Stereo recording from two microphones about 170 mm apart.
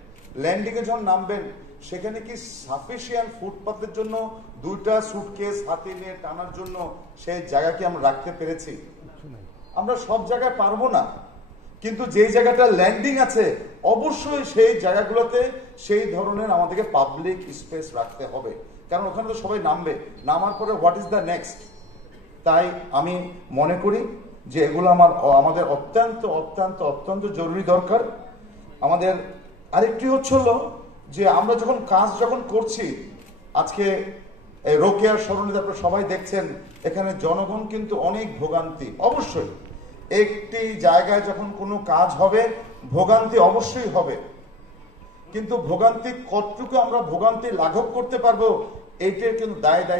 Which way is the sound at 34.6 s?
40° right (ahead or behind).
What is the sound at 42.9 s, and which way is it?
A man's voice, 45° right (ahead or behind).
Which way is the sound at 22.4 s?
40° right (ahead or behind).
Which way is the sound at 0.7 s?
40° right (ahead or behind).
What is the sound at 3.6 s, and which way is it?
A man's voice, 40° right (ahead or behind).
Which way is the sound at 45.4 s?
45° right (ahead or behind).